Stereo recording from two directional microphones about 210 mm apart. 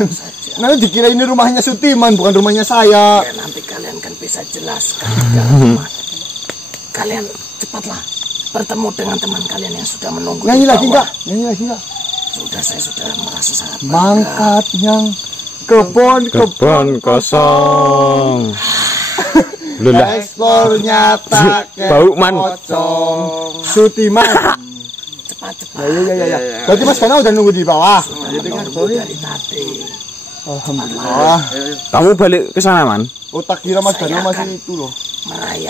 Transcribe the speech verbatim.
Nanti dikira ini rumahnya Sutiman, bukan rumahnya saya. Ya, nanti kalian kan bisa jelaskan di dalam rumah. Kalian cepatlah bertemu dengan teman kalian yang sudah menunggu. Nyanyi lagi enggak? Nyanyi lagi enggak? Sudah, saya sudah merasa sangat bangga. Mangkat yang kebon kebon kosong. Ekspornya tak bau man. Sutiman. Cepat-cepat. Ya, ya, ya, ya. Berarti Mas Gana udah nunggu di bawah. Jadi kan dari tadi. Alhamdulillah. Kamu balik ke sana, Man? Oh, tak kira Mas Gana masih itu loh. Meraya.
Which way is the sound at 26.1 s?
10° left (ahead or behind).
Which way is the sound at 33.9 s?
5° right (ahead or behind).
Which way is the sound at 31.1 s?
10° left (ahead or behind).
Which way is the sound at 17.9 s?
25° left (ahead or behind).